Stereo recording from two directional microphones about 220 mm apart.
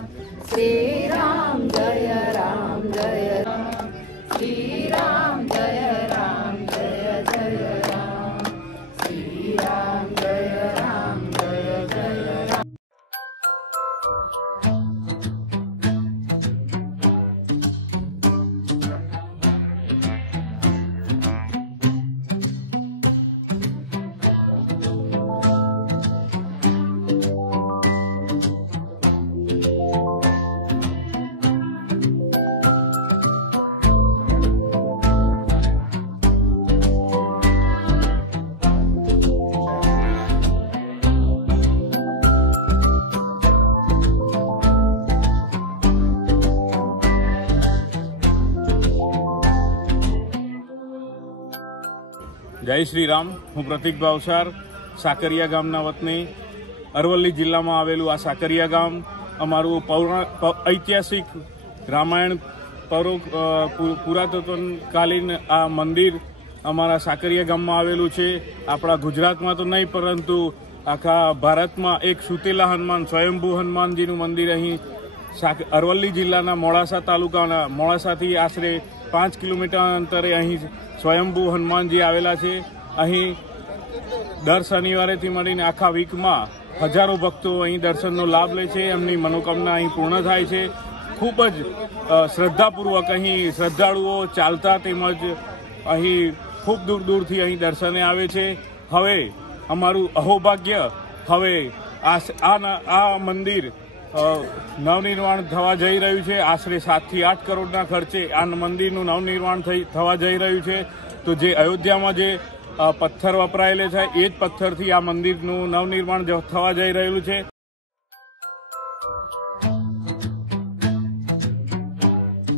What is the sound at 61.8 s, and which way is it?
A man's voice, 15° left (ahead or behind).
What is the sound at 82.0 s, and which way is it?
A man's voice, 15° left (ahead or behind).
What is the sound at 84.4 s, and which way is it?
A man's voice, 15° left (ahead or behind).